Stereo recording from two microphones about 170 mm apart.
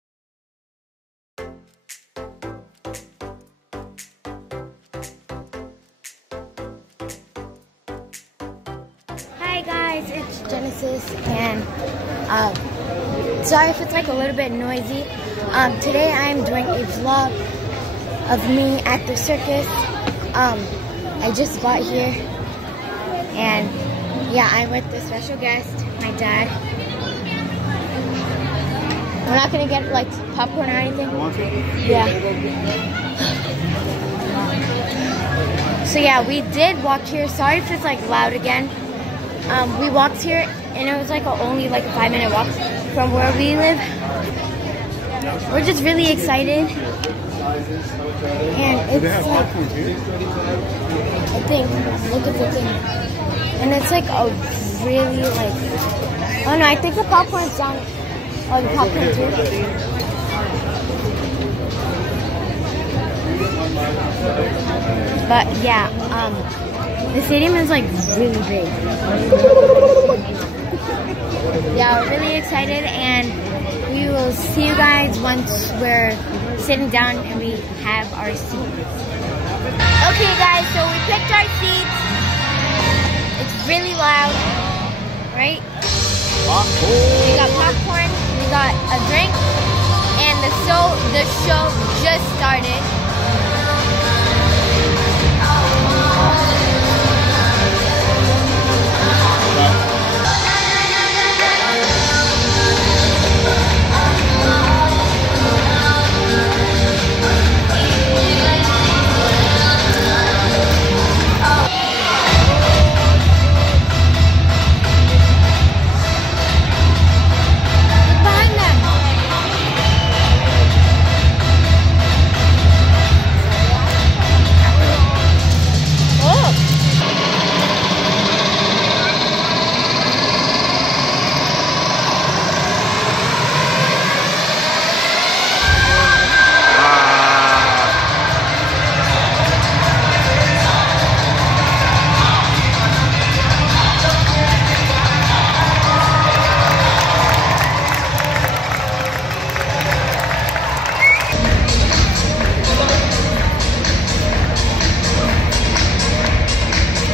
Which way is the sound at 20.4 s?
15° right (ahead or behind).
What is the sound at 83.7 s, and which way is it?
A woman's voice, 10° right (ahead or behind).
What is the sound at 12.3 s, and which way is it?
Speech, 10° right (ahead or behind).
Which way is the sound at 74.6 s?
10° left (ahead or behind).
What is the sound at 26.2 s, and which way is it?
Speech, 65° right (ahead or behind).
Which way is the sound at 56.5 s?
10° left (ahead or behind).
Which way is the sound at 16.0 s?
15° right (ahead or behind).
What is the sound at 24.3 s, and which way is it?
A woman's voice, 30° right (ahead or behind).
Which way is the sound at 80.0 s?
10° right (ahead or behind).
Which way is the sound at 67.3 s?
5° right (ahead or behind).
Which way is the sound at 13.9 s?
10° right (ahead or behind).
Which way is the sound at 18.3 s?
15° right (ahead or behind).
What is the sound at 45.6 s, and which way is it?
A woman's voice, 5° right (ahead or behind).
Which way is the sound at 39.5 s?
15° right (ahead or behind).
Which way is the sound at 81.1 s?
10° right (ahead or behind).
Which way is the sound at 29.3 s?
20° right (ahead or behind).